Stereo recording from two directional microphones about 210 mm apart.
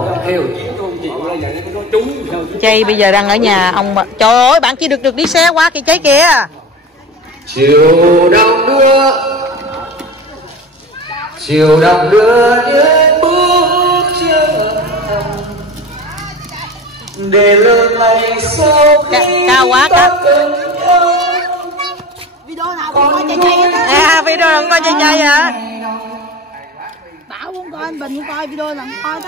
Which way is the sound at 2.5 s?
5° right (ahead or behind).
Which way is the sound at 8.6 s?
30° right (ahead or behind).